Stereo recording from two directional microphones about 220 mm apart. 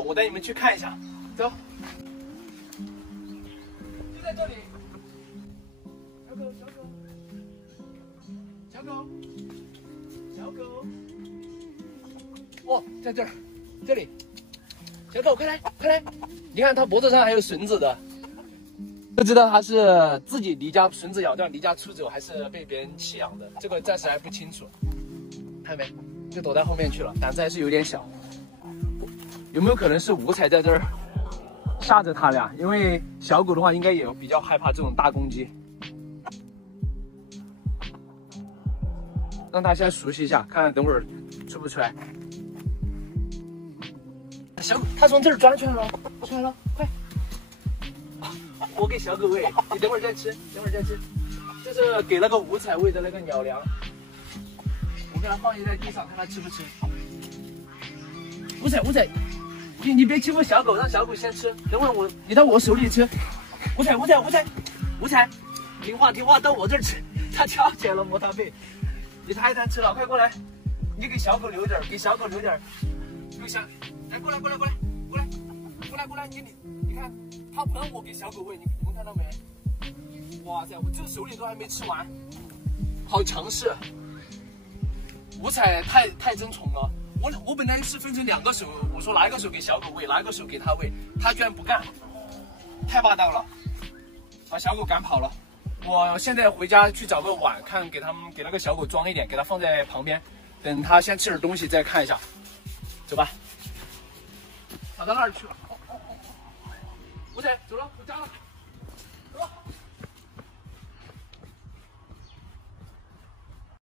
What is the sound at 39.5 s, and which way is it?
Speech, 15° left (ahead or behind).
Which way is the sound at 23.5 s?
40° right (ahead or behind).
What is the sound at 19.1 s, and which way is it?
Speech, 30° right (ahead or behind).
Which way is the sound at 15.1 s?
45° right (ahead or behind).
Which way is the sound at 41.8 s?
Centre (ahead or behind).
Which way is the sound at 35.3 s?
Centre (ahead or behind).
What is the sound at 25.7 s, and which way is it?
Speech, 45° right (ahead or behind).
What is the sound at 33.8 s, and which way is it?
Speech, 25° left (ahead or behind).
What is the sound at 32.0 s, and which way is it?
Speech, 15° left (ahead or behind).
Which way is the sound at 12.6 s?
45° right (ahead or behind).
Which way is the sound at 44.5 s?
45° right (ahead or behind).